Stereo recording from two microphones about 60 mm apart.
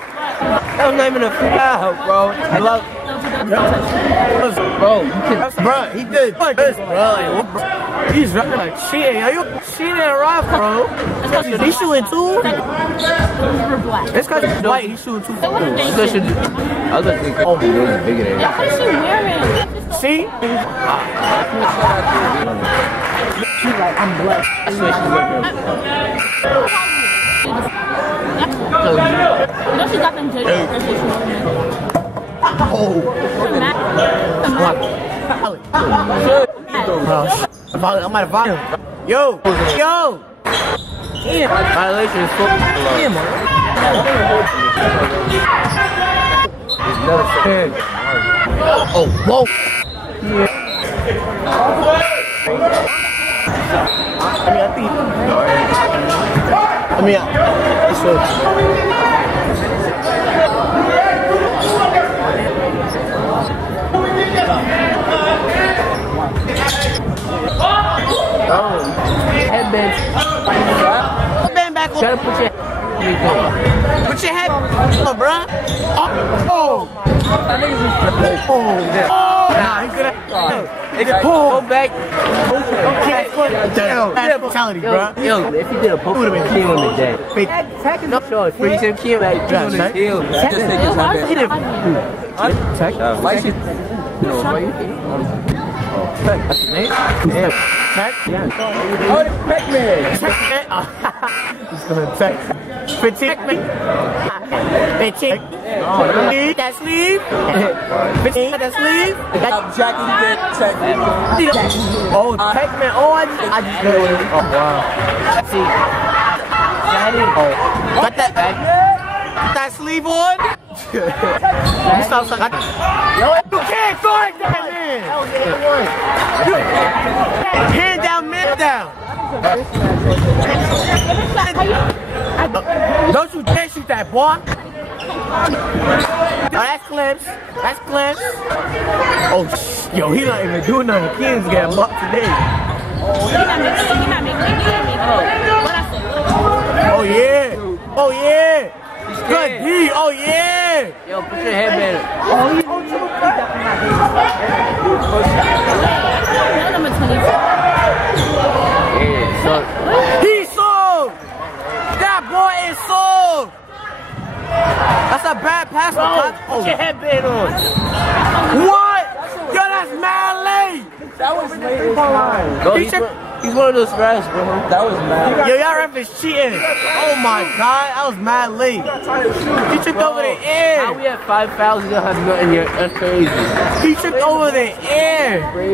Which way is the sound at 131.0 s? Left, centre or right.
Left.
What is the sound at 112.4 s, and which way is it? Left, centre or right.
Speech, right.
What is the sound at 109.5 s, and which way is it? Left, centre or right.
Speech, right.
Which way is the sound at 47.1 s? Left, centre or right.
Left.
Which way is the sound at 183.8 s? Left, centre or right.
Right.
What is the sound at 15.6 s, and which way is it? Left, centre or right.
Speech, left.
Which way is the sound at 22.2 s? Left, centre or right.
Left.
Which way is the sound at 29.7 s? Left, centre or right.
Left.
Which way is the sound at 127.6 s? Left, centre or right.
Centre.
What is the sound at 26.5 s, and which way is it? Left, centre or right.
Speech, left.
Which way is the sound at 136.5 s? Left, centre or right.
Right.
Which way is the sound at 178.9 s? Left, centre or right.
Left.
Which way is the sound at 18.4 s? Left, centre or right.
Left.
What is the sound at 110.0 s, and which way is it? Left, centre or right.
Speech, left.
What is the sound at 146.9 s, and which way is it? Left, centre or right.
Speech, right.